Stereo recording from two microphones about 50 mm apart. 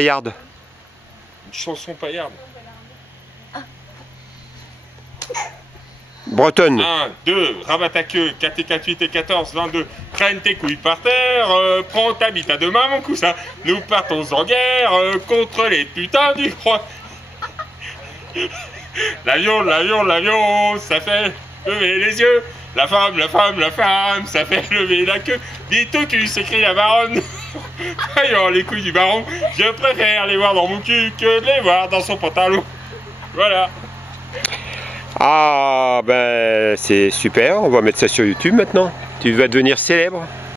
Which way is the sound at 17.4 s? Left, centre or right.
Centre.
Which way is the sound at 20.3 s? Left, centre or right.
Centre.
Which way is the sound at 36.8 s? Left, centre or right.
Left.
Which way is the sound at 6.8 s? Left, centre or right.
Centre.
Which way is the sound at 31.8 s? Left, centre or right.
Centre.